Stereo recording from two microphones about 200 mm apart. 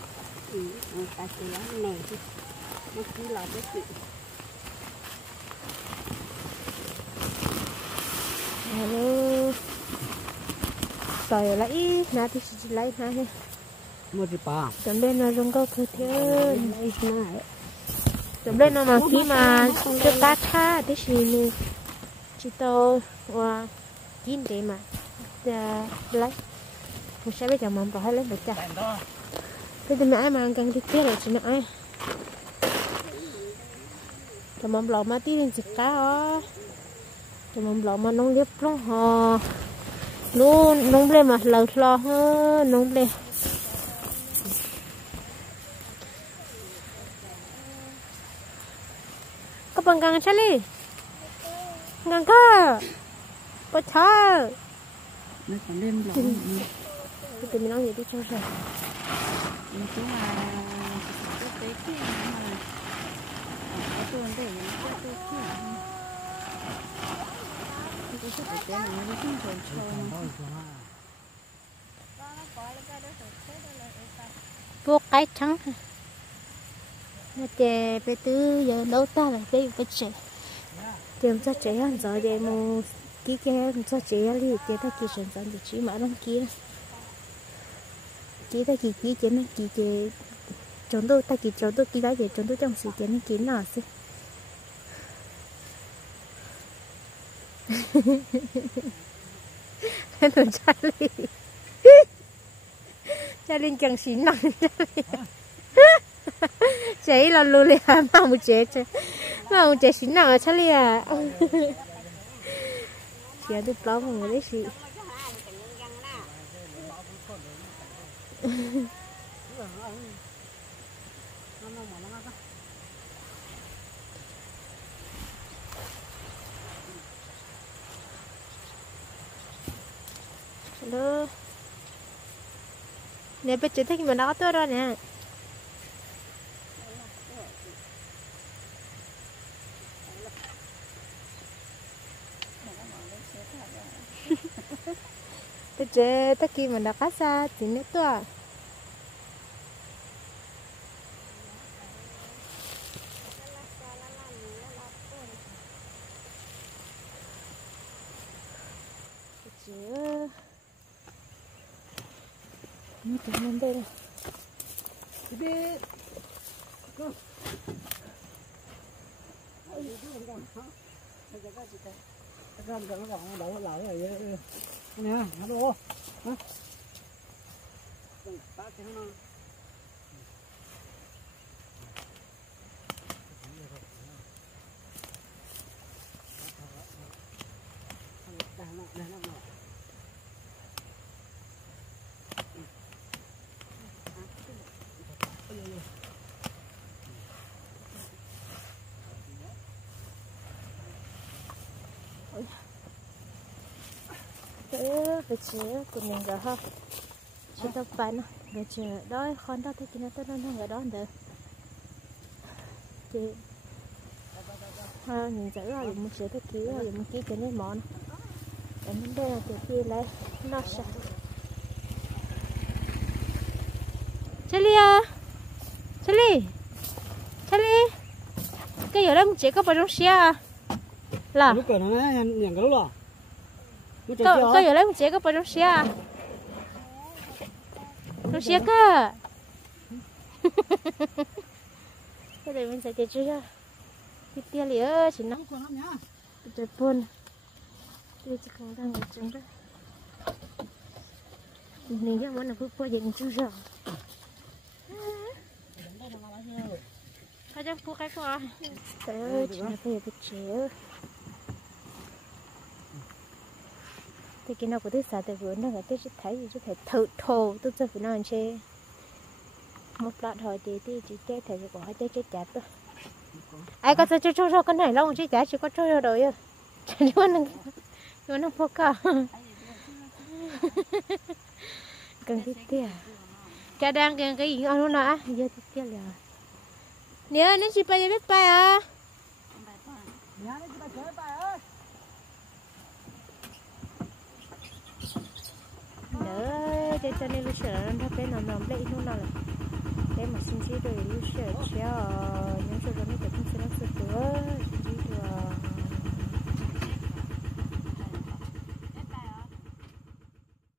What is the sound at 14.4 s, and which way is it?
Speech, centre (ahead or behind).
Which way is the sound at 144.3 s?
5° left (ahead or behind).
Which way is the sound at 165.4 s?
50° left (ahead or behind).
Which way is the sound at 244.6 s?
5° right (ahead or behind).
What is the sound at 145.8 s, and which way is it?
Speech, 10° left (ahead or behind).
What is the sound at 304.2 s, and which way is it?
Speech, 10° left (ahead or behind).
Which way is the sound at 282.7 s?
Centre (ahead or behind).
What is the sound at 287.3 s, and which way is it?
Speech, 15° left (ahead or behind).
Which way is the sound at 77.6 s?
5° left (ahead or behind).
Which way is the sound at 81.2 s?
15° left (ahead or behind).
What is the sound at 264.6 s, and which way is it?
Speech, 5° right (ahead or behind).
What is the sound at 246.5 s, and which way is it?
Speech, 15° left (ahead or behind).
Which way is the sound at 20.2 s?
5° left (ahead or behind).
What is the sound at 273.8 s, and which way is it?
Speech, 5° right (ahead or behind).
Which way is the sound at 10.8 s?
10° right (ahead or behind).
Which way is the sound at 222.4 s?
45° left (ahead or behind).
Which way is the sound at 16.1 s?
30° left (ahead or behind).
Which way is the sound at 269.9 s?
5° right (ahead or behind).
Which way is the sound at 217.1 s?
15° right (ahead or behind).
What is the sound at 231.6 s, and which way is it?
Chopping, 40° left (ahead or behind).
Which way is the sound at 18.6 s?
5° left (ahead or behind).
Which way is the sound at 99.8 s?
15° left (ahead or behind).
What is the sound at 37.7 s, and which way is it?
Speech, 25° left (ahead or behind).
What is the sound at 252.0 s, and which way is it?
Speech, 10° left (ahead or behind).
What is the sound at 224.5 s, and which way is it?
Speech, 5° right (ahead or behind).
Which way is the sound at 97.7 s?
15° left (ahead or behind).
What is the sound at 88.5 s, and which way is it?
Speech, 15° left (ahead or behind).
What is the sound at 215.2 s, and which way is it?
Speech, 10° right (ahead or behind).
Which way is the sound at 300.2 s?
10° left (ahead or behind).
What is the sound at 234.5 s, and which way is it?
Speech, centre (ahead or behind).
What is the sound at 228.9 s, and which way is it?
Speech, 5° right (ahead or behind).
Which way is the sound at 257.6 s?
5° left (ahead or behind).